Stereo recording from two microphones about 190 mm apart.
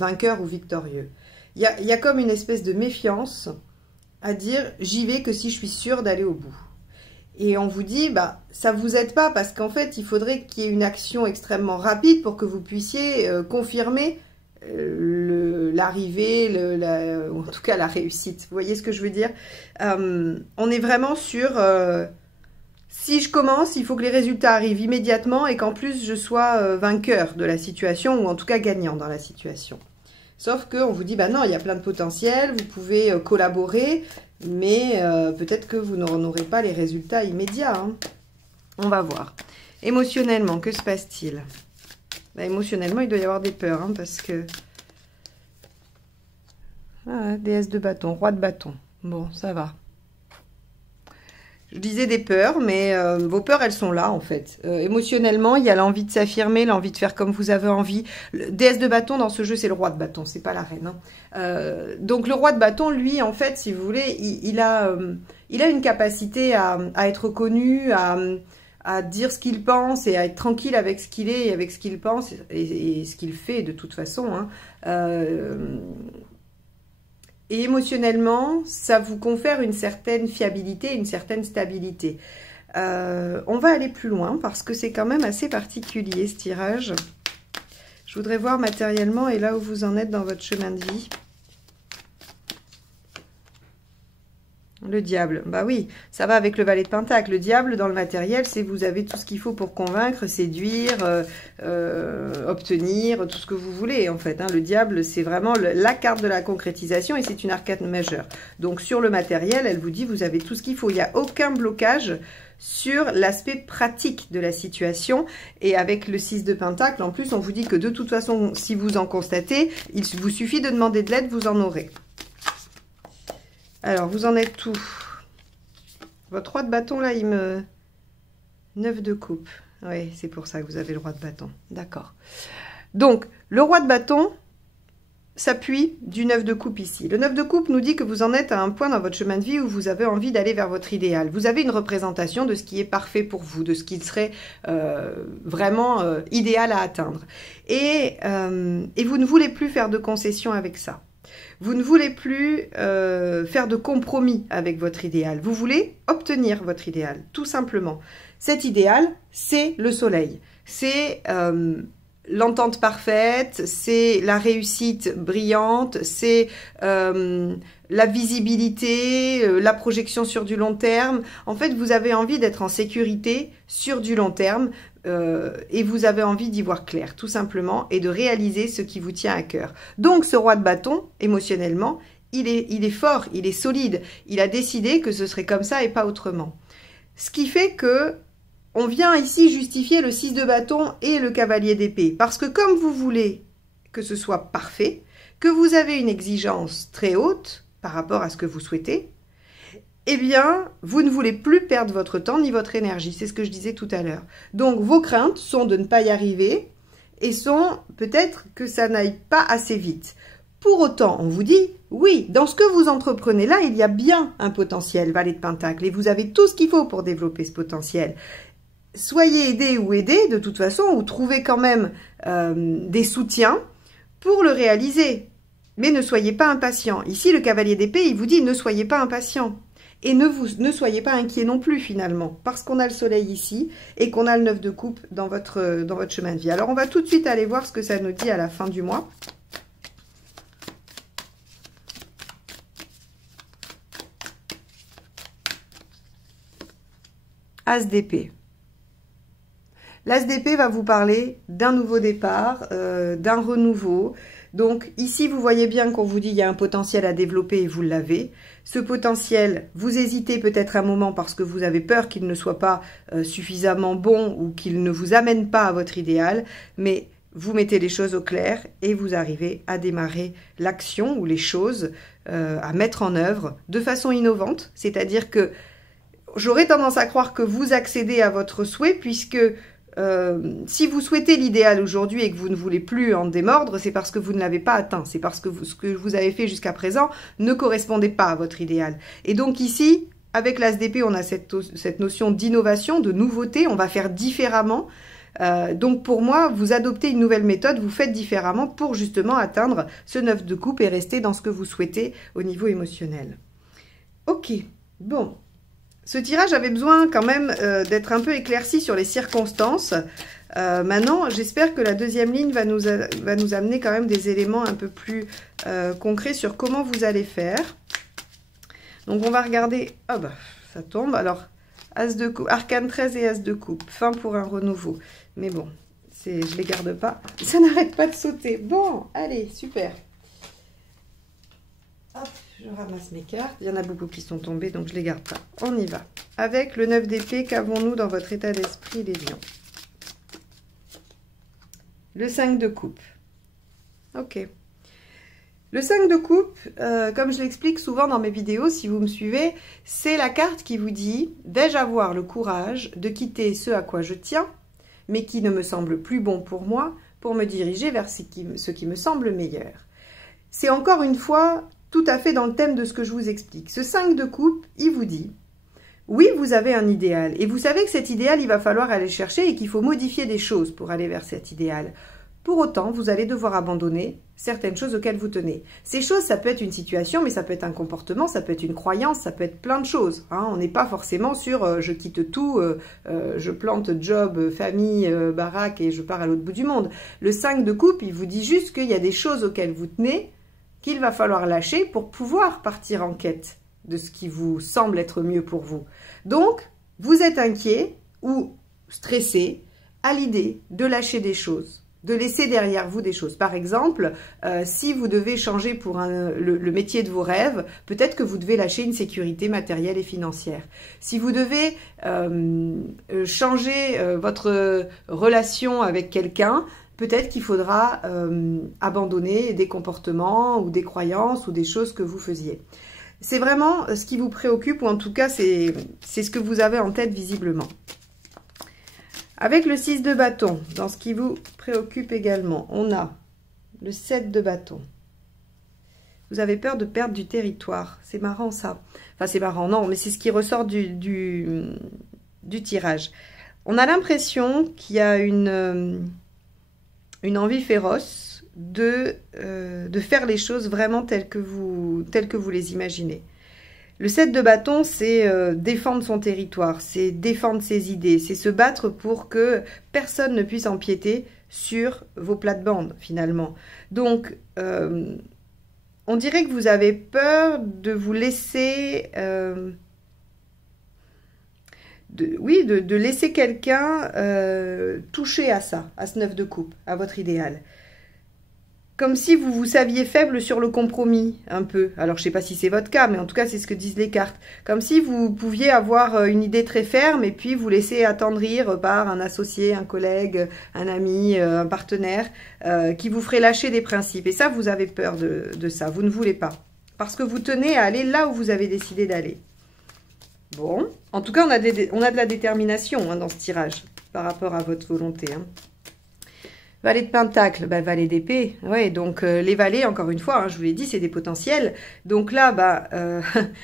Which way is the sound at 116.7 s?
25° right (ahead or behind).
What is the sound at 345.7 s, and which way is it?
Speech, 10° right (ahead or behind).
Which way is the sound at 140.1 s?
Centre (ahead or behind).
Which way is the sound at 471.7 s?
5° right (ahead or behind).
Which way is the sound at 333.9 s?
Centre (ahead or behind).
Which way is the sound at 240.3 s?
Centre (ahead or behind).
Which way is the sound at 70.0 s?
10° right (ahead or behind).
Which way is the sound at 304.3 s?
5° right (ahead or behind).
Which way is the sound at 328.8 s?
25° right (ahead or behind).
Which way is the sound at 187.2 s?
Centre (ahead or behind).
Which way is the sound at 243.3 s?
Centre (ahead or behind).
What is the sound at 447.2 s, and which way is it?
Speech, 5° right (ahead or behind).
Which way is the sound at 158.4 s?
20° right (ahead or behind).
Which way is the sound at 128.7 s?
5° right (ahead or behind).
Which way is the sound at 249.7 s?
15° left (ahead or behind).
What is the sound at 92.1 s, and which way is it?
Shuffling cards, centre (ahead or behind).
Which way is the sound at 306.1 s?
5° right (ahead or behind).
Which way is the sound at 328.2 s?
40° right (ahead or behind).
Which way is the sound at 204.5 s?
15° right (ahead or behind).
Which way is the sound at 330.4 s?
30° right (ahead or behind).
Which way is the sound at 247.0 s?
5° left (ahead or behind).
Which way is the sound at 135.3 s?
Centre (ahead or behind).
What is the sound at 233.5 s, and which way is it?
A woman's voice, 20° right (ahead or behind).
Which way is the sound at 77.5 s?
10° right (ahead or behind).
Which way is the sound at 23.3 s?
10° right (ahead or behind).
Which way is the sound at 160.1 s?
10° right (ahead or behind).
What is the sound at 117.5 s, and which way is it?
Speech, 5° right (ahead or behind).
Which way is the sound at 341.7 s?
45° right (ahead or behind).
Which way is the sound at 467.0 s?
5° right (ahead or behind).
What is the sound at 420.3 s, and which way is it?
A woman's voice, 20° right (ahead or behind).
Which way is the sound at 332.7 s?
30° right (ahead or behind).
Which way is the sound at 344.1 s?
Centre (ahead or behind).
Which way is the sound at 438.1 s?
15° right (ahead or behind).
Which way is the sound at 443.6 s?
Centre (ahead or behind).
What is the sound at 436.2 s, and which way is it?
Speech, 5° right (ahead or behind).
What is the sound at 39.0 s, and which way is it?
Speech, centre (ahead or behind).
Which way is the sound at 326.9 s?
10° right (ahead or behind).